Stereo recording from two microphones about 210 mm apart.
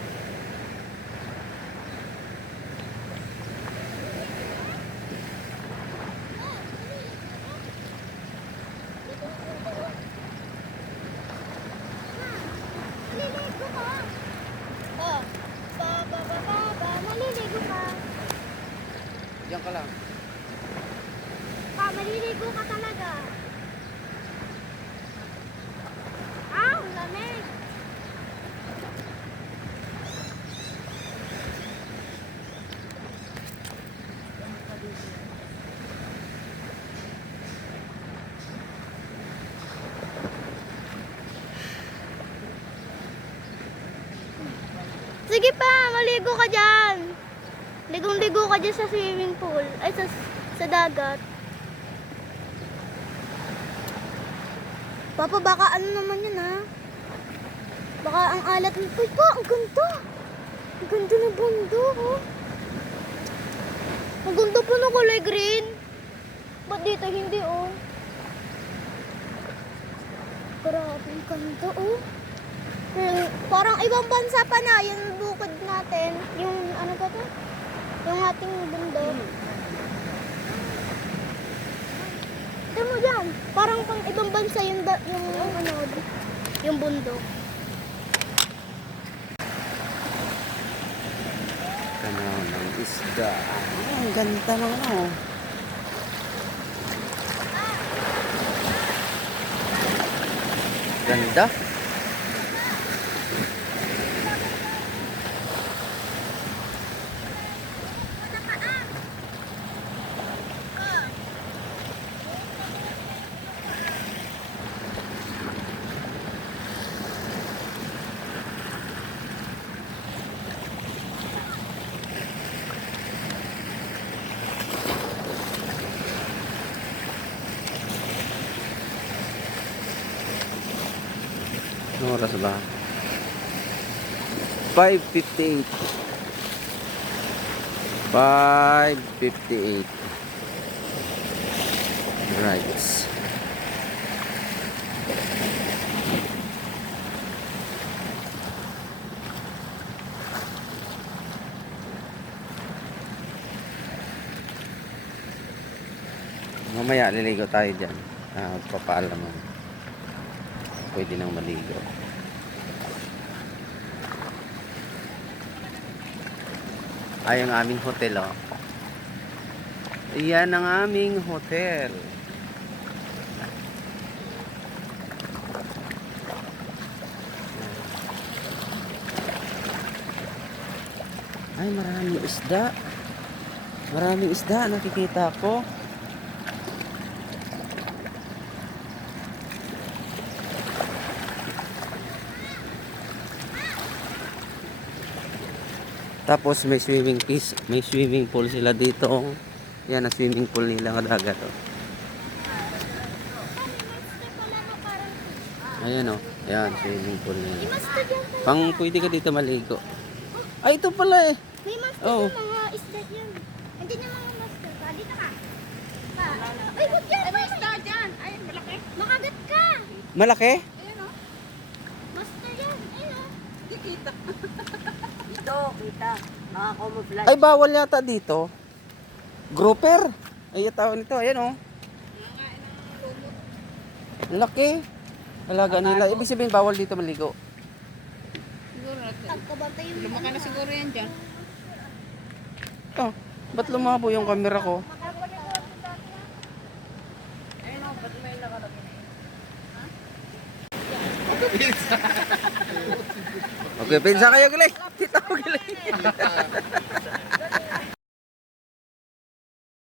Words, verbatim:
Diyan ka lang. Pa, maliligo ka talaga. Ah, ang lamig. Sige pa, maligo ka dyan. Ligong-ligo ka dyan sa swimming pool. Ay, sa, sa dagat. Papa, baka ano naman yan, ha? Baka ang alat mo. Uy, pa, ang ganda. Ang ganda na bundok, oh. Ang ganda po ng kulay green. Ba't dito hindi, oh? Grabe, ang ganda, oh. Parang ibang bansa pa na yung bukod natin. Yung, ano ba to? Yung ating bundok. Tignan mo dyan. Parang pang ibang bansa yung, yung, yung, ano, yung bundok. Kanaw ng isda. Ang ganda ng ano. Ganda. Anong oras ba? five fifty-eight. five fifty-eight. Right. Mamaya liligo tayo dyan. Ah, papaalam mo. Pwede nang maligo. Ay, ang aming hotel, oh. Iyan ang aming hotel. Ay, maraming isda. Maraming isda nakikita ko. Tapos may swimming piece, may swimming pool sila dito. Yan ang swimming pool nila ng dagat, oh. Ayan, oh. Yan, swimming pool nila. Pang pwede ka dito maligo. Ay, ito pala eh. May master oh. Yung mga isda yan. Hindi na mga master. Dito ka. Ay, wag yan. Ay, may star dyan. Ay, malaki. Makagat ka. Malaki? Ayan, oh. Master yan. Ayan, oh. Di kita. Dito, kita. Nakakamuflage. Ay, bawal yata dito. Grouper. Ay, tao nito. Ayan, oh. Laki. Alaga nila. Ibig sabihin, bawal dito maligo. Lumaki na siguro yan dyan. Oh, ba't lumabo yung camera ko? Ayun, oh, ba't may nakalagay na yun? Okay, pinsa kayo, Gilay. Tita ko, Gilay.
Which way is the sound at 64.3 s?
15° right (ahead or behind).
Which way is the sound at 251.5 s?
55° right (ahead or behind).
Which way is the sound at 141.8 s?
35° left (ahead or behind).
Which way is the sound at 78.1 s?
20° right (ahead or behind).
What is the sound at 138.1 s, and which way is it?
Speech, 15° left (ahead or behind).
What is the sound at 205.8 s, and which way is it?
Speech, 20° left (ahead or behind).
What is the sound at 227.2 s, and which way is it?
Speech, 20° left (ahead or behind).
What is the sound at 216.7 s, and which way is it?
Speech, 55° right (ahead or behind).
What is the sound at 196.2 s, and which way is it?
Speech, 10° left (ahead or behind).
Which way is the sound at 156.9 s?
10° left (ahead or behind).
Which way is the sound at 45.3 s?
Centre (ahead or behind).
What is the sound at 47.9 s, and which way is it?
Speech, 5° right (ahead or behind).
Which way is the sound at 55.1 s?
15° right (ahead or behind).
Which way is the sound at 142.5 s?
25° left (ahead or behind).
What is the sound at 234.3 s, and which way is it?
Speech, 20° left (ahead or behind).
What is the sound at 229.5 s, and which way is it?
Speech, 25° left (ahead or behind).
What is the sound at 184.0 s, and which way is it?
Speech, 20° left (ahead or behind).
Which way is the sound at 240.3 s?
50° right (ahead or behind).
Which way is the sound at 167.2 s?
5° left (ahead or behind).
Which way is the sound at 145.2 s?
40° left (ahead or behind).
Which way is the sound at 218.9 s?
55° right (ahead or behind).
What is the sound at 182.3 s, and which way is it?
Speech, 20° left (ahead or behind).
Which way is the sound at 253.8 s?
5° right (ahead or behind).